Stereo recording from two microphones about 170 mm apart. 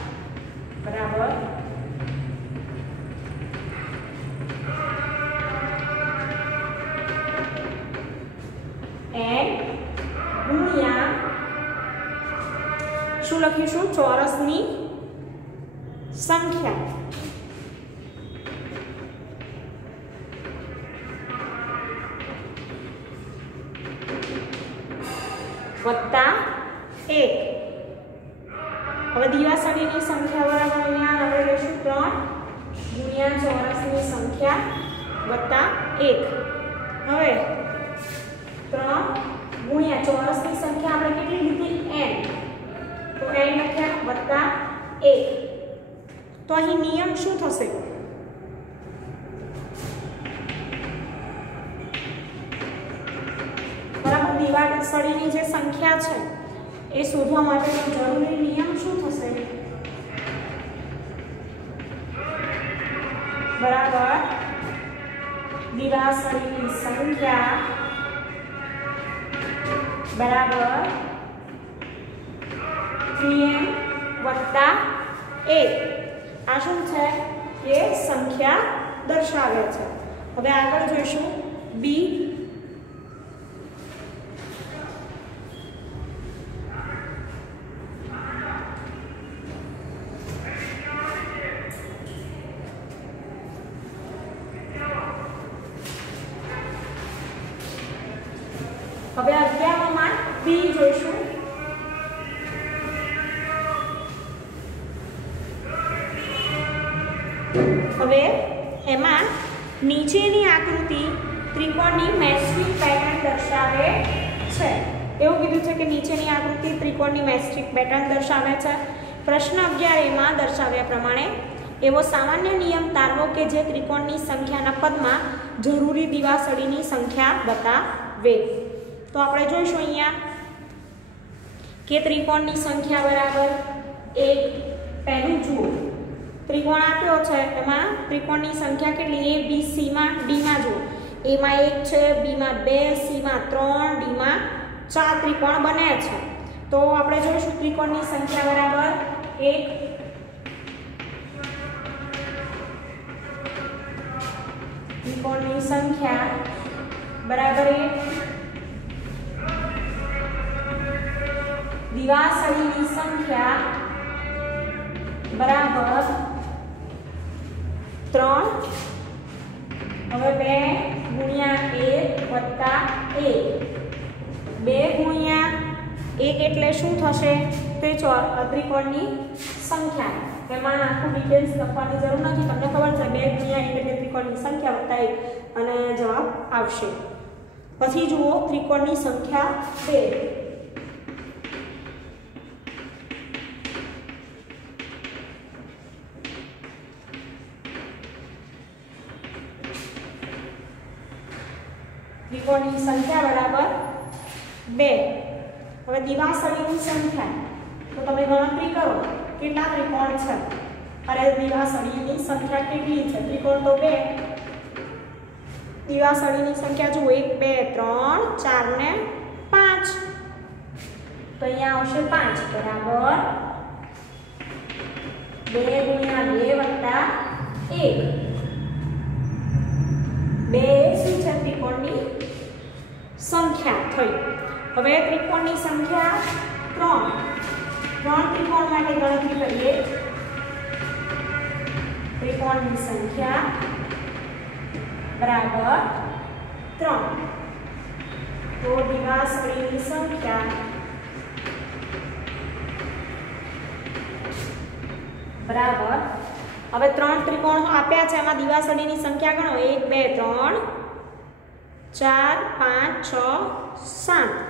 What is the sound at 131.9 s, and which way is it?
A woman's voice, 35° right (ahead or behind).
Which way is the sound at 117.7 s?
30° right (ahead or behind).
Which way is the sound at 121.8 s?
30° right (ahead or behind).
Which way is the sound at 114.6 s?
10° right (ahead or behind).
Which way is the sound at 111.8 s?
35° right (ahead or behind).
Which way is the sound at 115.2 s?
20° right (ahead or behind).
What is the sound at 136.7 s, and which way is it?
A woman's voice, 25° right (ahead or behind).